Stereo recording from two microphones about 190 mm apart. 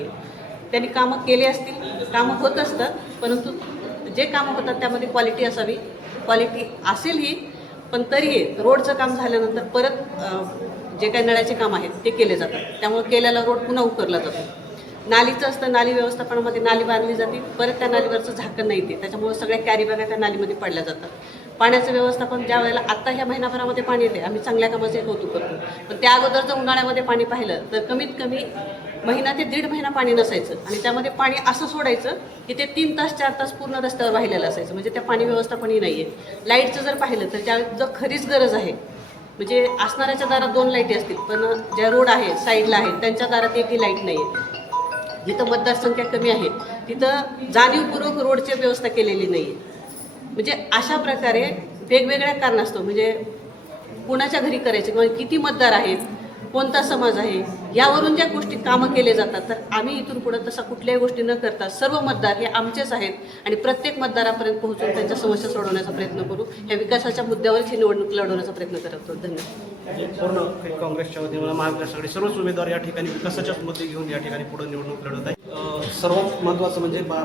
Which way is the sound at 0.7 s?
5° right (ahead or behind).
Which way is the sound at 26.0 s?
5° right (ahead or behind).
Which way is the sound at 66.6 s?
Centre (ahead or behind).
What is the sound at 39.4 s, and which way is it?
A woman's voice, centre (ahead or behind).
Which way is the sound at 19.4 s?
5° right (ahead or behind).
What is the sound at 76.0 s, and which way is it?
A man's voice, 25° right (ahead or behind).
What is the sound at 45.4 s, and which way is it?
A woman's voice, centre (ahead or behind).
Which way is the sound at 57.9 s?
5° right (ahead or behind).